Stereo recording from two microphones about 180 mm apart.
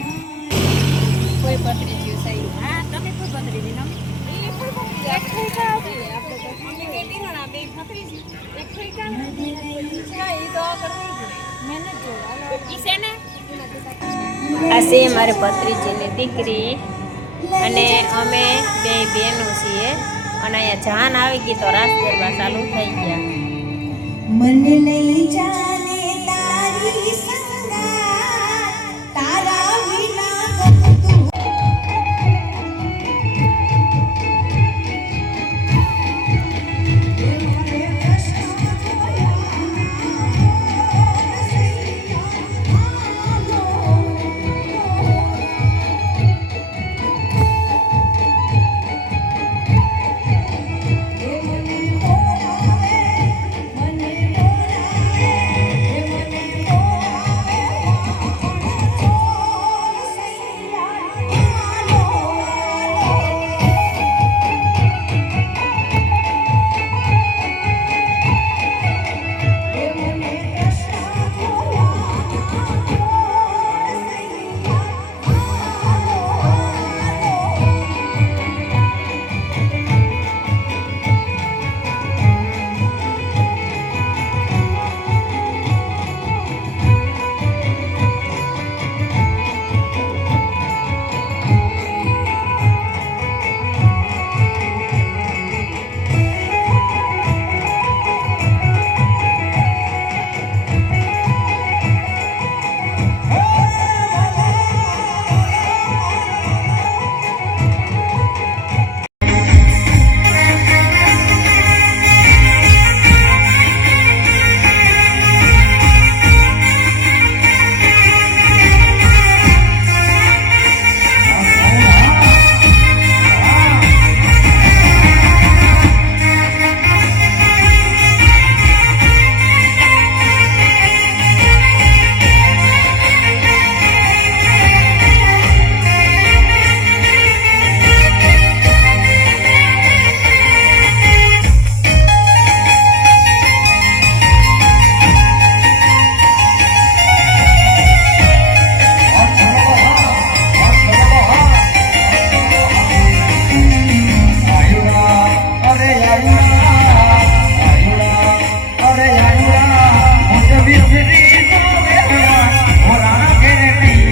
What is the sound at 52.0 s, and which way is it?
Music, 55° left (ahead or behind).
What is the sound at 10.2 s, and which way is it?
Music, 10° right (ahead or behind).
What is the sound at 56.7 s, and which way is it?
Music, 85° left.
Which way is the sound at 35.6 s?
70° left (ahead or behind).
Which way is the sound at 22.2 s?
5° right (ahead or behind).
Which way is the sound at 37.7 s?
75° left (ahead or behind).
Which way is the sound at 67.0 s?
65° left (ahead or behind).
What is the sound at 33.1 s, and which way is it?
Music, 45° left (ahead or behind).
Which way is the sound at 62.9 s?
25° left (ahead or behind).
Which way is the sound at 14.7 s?
15° right (ahead or behind).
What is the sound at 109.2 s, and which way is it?
Music, 90° right.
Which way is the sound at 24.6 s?
15° left (ahead or behind).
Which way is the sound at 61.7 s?
75° left (ahead or behind).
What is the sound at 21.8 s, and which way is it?
Speech, 20° left (ahead or behind).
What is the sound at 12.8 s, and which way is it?
Speech, 5° left (ahead or behind).